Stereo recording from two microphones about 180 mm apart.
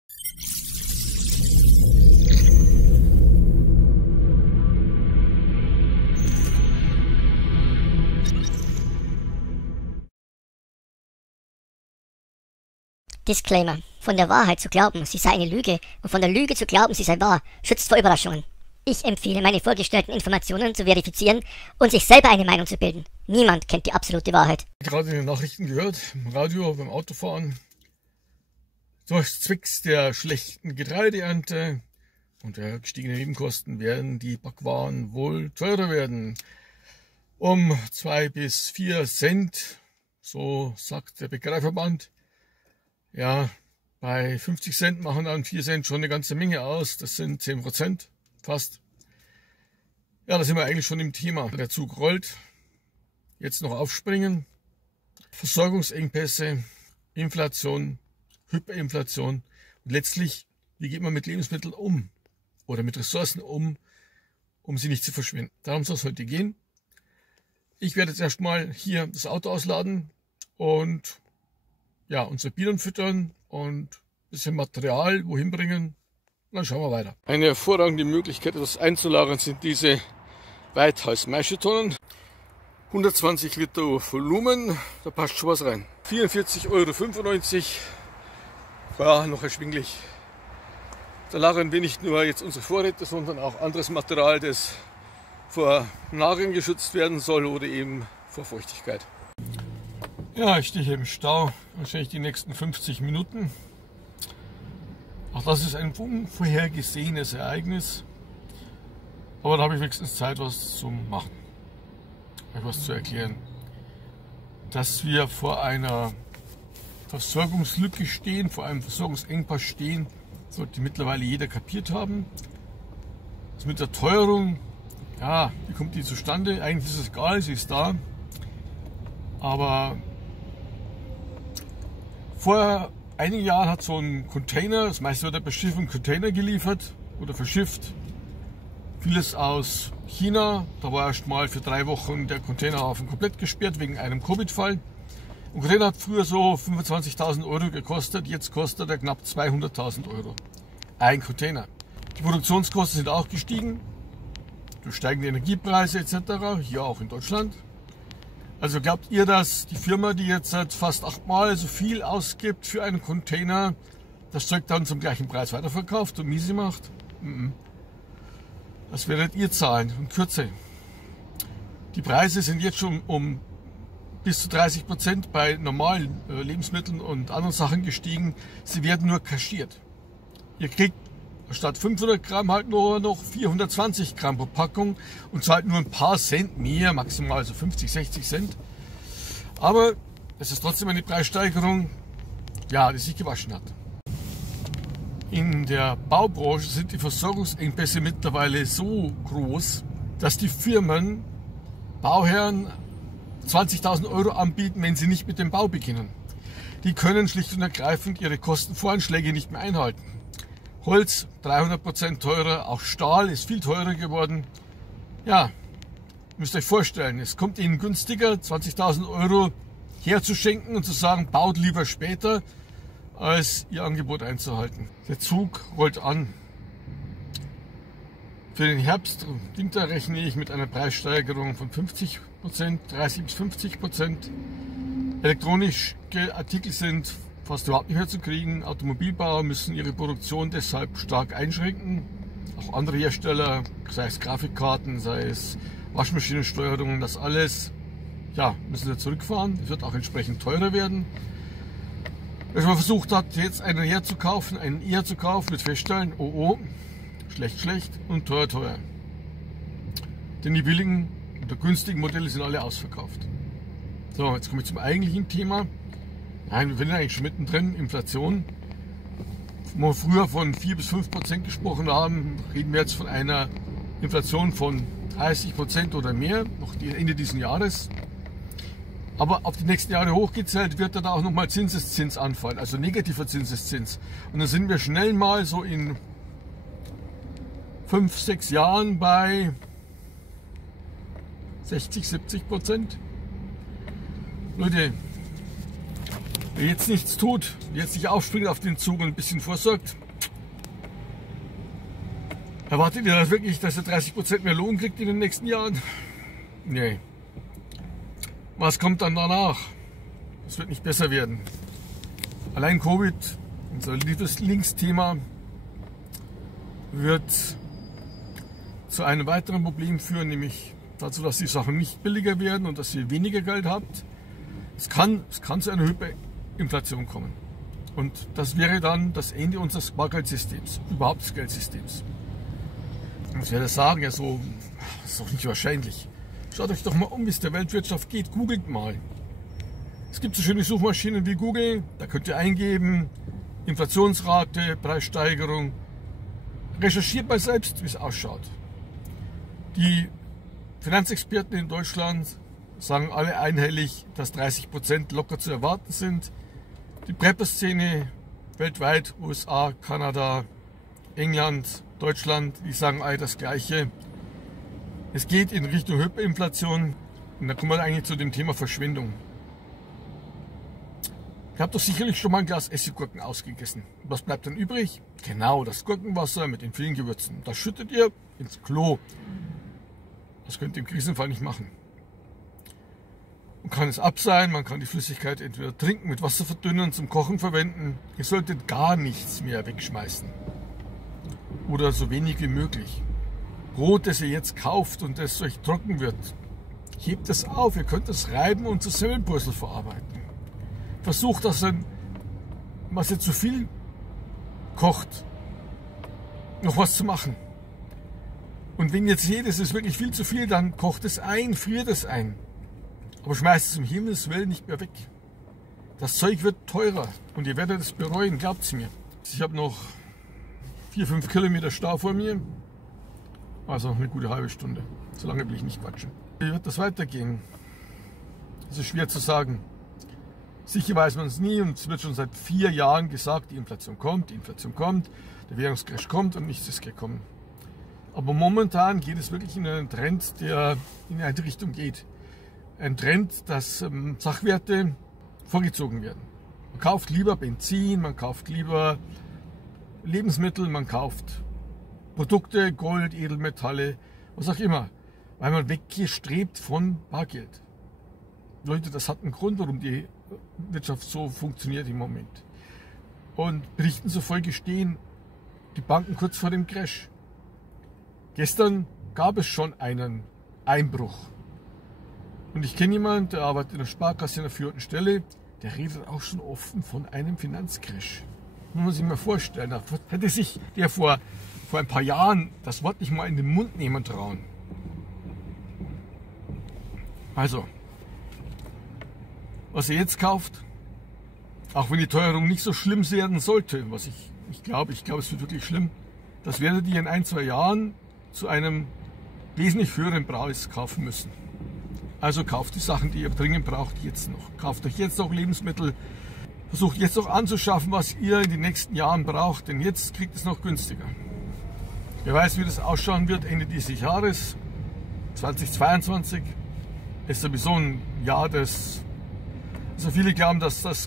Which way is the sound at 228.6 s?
15° right (ahead or behind).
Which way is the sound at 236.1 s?
15° right (ahead or behind).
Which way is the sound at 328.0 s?
10° right (ahead or behind).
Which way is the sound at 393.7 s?
10° right (ahead or behind).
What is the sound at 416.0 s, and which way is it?
Speech, 5° right (ahead or behind).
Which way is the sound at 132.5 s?
10° right (ahead or behind).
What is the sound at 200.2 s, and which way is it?
Speech, 5° right (ahead or behind).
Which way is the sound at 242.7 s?
15° right (ahead or behind).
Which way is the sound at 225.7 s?
15° right (ahead or behind).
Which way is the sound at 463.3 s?
5° right (ahead or behind).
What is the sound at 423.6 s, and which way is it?
Speech, centre (ahead or behind).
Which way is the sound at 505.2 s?
5° right (ahead or behind).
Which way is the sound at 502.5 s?
10° right (ahead or behind).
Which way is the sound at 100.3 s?
5° right (ahead or behind).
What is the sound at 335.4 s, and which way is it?
Speech, 5° right (ahead or behind).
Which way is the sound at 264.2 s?
15° right (ahead or behind).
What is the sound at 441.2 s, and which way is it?
Speech, centre (ahead or behind).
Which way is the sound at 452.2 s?
5° right (ahead or behind).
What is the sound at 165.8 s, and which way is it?
Speech, 5° right (ahead or behind).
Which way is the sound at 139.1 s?
5° right (ahead or behind).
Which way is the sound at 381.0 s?
Centre (ahead or behind).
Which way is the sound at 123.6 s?
10° right (ahead or behind).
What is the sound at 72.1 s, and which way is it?
Speech, 5° right (ahead or behind).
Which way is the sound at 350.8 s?
10° right (ahead or behind).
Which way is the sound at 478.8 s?
5° right (ahead or behind).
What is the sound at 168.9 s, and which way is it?
Speech, centre (ahead or behind).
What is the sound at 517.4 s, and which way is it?
Speech, 10° right (ahead or behind).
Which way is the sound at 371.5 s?
5° right (ahead or behind).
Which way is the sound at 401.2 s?
10° right (ahead or behind).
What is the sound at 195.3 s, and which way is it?
Speech, 5° right (ahead or behind).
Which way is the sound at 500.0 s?
10° right (ahead or behind).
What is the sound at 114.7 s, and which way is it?
Speech, centre (ahead or behind).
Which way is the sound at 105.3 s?
10° right (ahead or behind).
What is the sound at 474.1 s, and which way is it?
Speech, 5° right (ahead or behind).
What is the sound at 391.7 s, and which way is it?
Speech, 10° right (ahead or behind).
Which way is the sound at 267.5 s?
15° right (ahead or behind).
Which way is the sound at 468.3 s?
Centre (ahead or behind).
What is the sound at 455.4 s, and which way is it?
Speech, centre (ahead or behind).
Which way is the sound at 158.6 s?
5° right (ahead or behind).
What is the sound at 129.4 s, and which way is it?
Speech, 10° right (ahead or behind).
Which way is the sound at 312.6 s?
10° right (ahead or behind).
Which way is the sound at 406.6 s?
5° right (ahead or behind).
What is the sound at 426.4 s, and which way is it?
Speech, centre (ahead or behind).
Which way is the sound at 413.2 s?
5° right (ahead or behind).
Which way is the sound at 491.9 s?
10° right (ahead or behind).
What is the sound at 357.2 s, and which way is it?
Speech, 10° right (ahead or behind).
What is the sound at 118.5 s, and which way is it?
Speech, 5° right (ahead or behind).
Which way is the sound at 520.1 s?
15° right (ahead or behind).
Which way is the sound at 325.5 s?
10° right (ahead or behind).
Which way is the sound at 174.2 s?
Centre (ahead or behind).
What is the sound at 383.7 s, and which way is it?
Speech, 5° right (ahead or behind).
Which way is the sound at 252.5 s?
15° right (ahead or behind).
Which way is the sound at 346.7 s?
5° right (ahead or behind).